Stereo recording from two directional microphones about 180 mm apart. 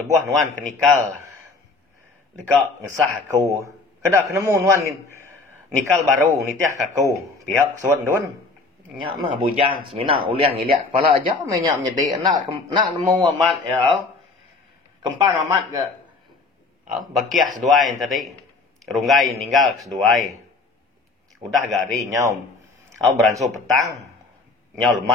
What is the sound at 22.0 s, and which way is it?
Speech, 15° right (ahead or behind).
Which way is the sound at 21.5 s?
Centre (ahead or behind).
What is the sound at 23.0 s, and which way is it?
Speech, 5° left (ahead or behind).